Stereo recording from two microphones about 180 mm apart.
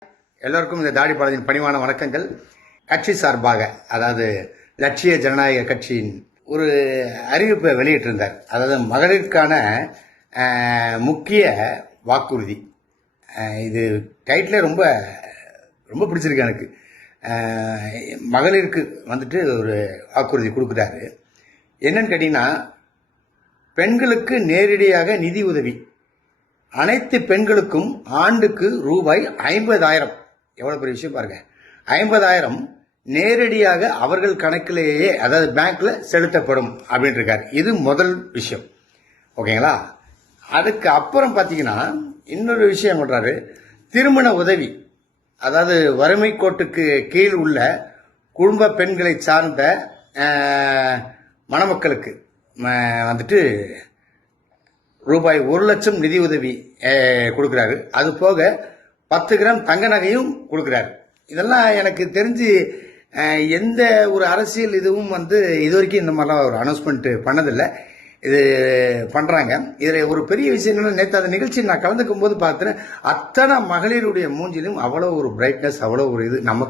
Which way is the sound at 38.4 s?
Centre (ahead or behind).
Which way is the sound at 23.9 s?
10° right (ahead or behind).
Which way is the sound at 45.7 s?
5° right (ahead or behind).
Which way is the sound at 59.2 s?
5° right (ahead or behind).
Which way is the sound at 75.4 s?
10° right (ahead or behind).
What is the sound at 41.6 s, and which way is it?
A man's voice, 5° right (ahead or behind).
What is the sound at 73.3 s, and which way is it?
A man's voice, 10° right (ahead or behind).